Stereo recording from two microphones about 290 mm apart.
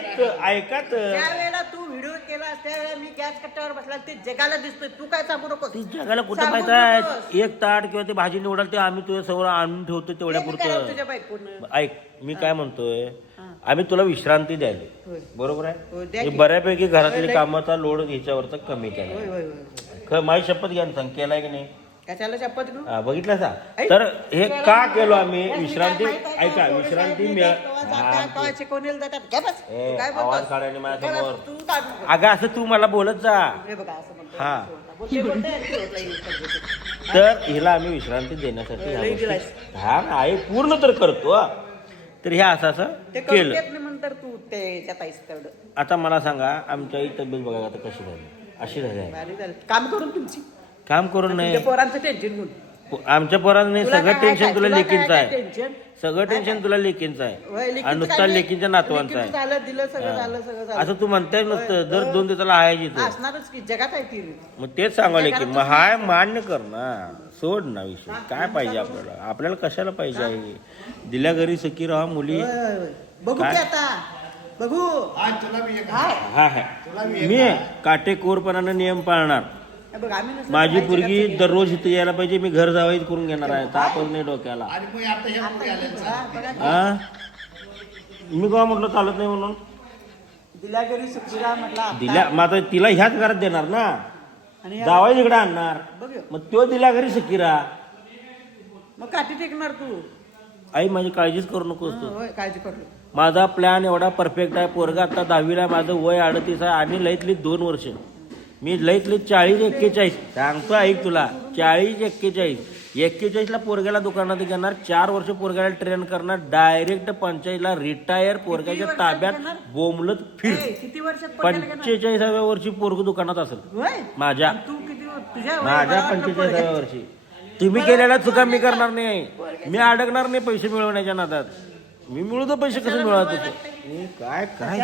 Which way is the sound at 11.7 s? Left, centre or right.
Centre.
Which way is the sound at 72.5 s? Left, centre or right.
Centre.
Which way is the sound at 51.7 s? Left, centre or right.
Centre.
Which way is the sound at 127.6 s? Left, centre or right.
Centre.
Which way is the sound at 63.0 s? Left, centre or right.
Centre.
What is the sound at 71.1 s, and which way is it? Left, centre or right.
A man's voice, centre.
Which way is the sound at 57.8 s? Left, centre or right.
Centre.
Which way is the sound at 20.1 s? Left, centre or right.
Centre.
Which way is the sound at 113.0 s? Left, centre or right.
Centre.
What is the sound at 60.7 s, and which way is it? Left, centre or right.
A man's voice, centre.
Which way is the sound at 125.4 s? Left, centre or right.
Centre.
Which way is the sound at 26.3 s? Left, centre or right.
Left.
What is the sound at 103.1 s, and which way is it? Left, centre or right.
A man's voice, centre.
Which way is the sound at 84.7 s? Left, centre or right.
Right.